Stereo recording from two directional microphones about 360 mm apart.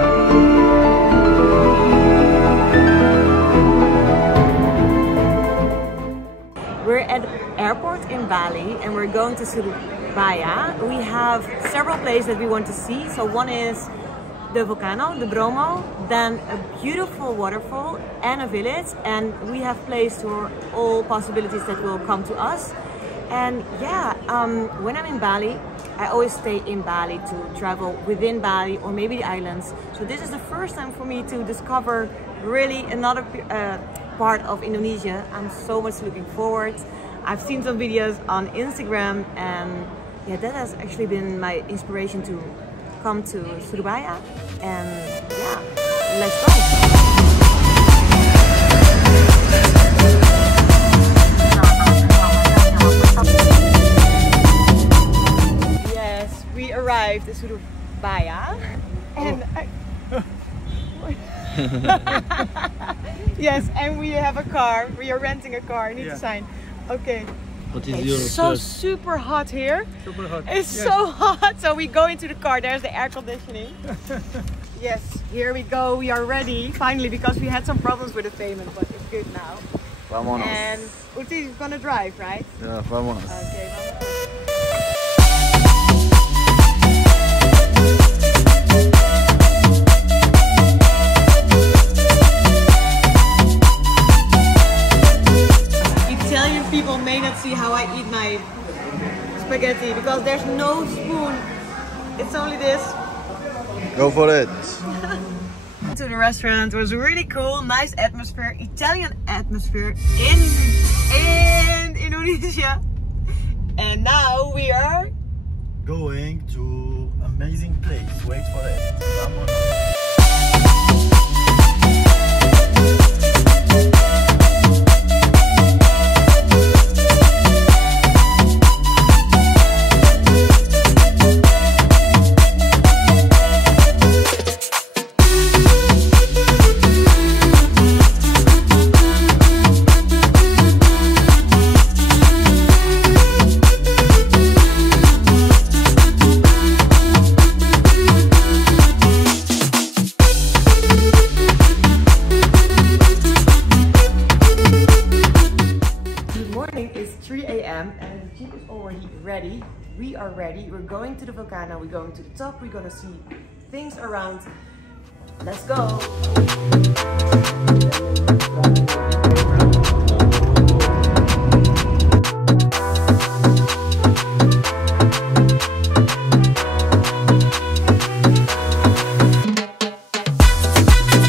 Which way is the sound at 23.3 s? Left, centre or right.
Centre.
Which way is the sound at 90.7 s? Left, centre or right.
Centre.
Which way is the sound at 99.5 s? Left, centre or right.
Centre.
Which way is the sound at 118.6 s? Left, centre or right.
Centre.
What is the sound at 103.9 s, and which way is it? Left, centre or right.
A man's voice, centre.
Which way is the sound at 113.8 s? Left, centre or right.
Centre.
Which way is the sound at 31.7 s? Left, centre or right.
Centre.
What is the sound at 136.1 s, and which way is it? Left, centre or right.
Music, centre.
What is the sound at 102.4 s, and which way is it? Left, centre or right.
Speech, centre.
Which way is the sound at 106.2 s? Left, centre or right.
Centre.